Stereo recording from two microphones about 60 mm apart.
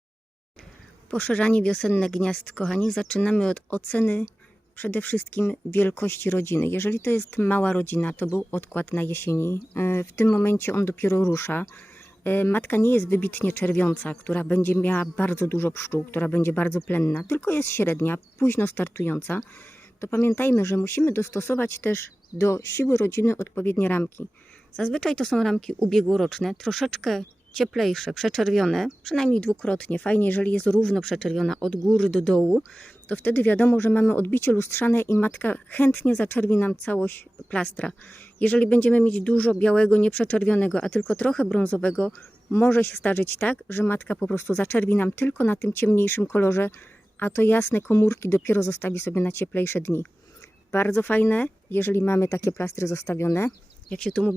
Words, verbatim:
Poszerzanie wiosennych gniazd, kochani, zaczynamy od oceny przede wszystkim wielkości rodziny. Jeżeli to jest mała rodzina, to był odkład na jesieni. W tym momencie on dopiero rusza. Matka nie jest wybitnie czerwiąca, która będzie miała bardzo dużo pszczół, która będzie bardzo plenna, tylko jest średnia, późno startująca. To pamiętajmy, że musimy dostosować też do siły rodziny odpowiednie ramki. Zazwyczaj to są ramki ubiegłoroczne, troszeczkę cieplejsze, przeczerwione, przynajmniej dwukrotnie. Fajnie, jeżeli jest równo przeczerwiona od góry do dołu, to wtedy wiadomo, że mamy odbicie lustrzane i matka chętnie zaczerwi nam całość plastra. Jeżeli będziemy mieć dużo białego, nieprzeczerwionego, a tylko trochę brązowego, może się zdarzyć tak, że matka po prostu zaczerwi nam tylko na tym ciemniejszym kolorze, a to jasne komórki dopiero zostawi sobie na cieplejsze dni. Bardzo fajne, jeżeli mamy takie plastry zostawione. Jak się tu mówi,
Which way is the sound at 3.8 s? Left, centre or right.
Left.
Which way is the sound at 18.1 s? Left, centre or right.
Left.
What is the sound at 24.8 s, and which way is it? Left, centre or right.
Speech, centre.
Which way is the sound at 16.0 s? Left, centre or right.
Left.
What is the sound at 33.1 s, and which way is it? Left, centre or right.
Speech, left.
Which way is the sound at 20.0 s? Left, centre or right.
Left.